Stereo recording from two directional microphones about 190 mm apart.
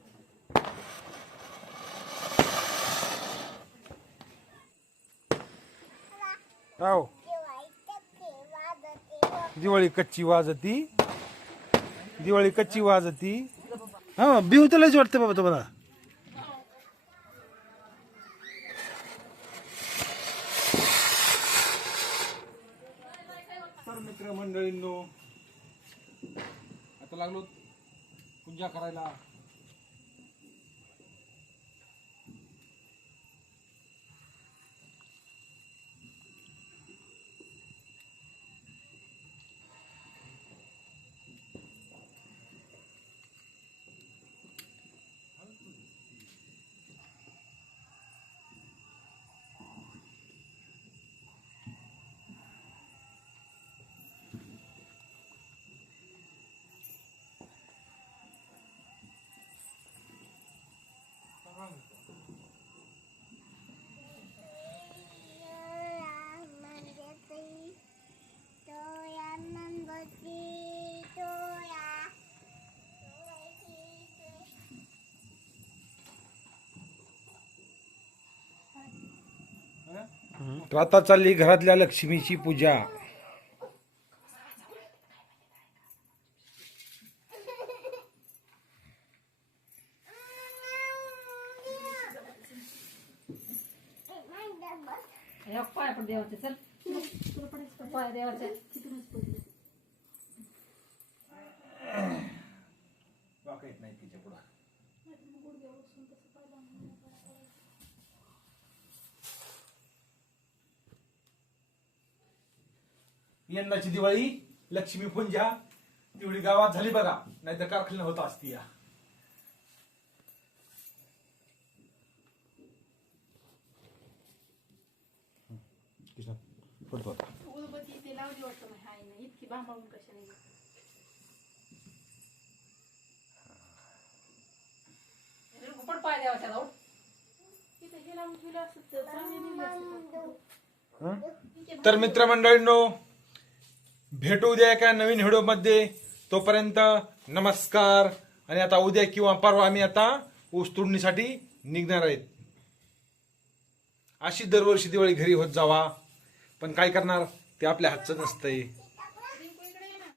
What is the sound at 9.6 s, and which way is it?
Speech, 5° left (ahead or behind).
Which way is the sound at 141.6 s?
Centre (ahead or behind).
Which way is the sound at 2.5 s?
Centre (ahead or behind).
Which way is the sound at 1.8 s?
Centre (ahead or behind).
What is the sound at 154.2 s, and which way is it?
Speech, centre (ahead or behind).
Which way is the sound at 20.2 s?
30° left (ahead or behind).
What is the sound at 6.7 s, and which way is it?
A child's voice, 5° left (ahead or behind).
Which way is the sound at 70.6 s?
10° left (ahead or behind).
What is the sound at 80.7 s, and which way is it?
A man's voice, 35° left (ahead or behind).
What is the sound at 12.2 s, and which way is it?
Speech, 5° left (ahead or behind).